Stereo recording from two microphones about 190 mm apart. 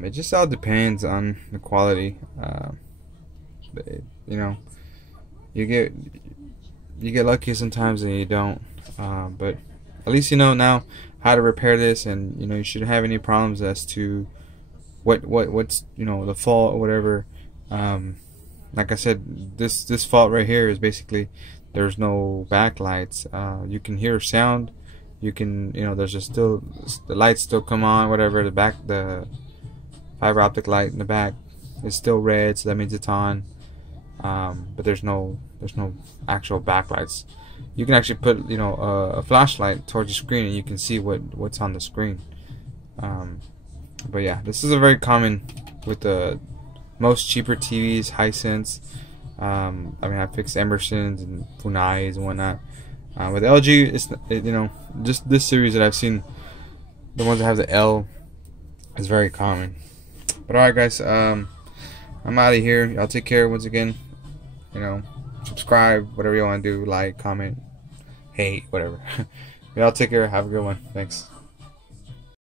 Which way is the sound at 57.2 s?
25° right (ahead or behind).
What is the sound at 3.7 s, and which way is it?
Speech, 45° right (ahead or behind).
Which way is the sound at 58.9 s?
40° right (ahead or behind).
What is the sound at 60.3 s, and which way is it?
Speech, 50° right (ahead or behind).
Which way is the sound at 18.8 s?
40° right (ahead or behind).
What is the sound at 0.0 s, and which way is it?
Speech, 45° right (ahead or behind).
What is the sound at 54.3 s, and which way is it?
Speech, 35° right (ahead or behind).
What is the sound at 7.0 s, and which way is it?
Speech, 45° right (ahead or behind).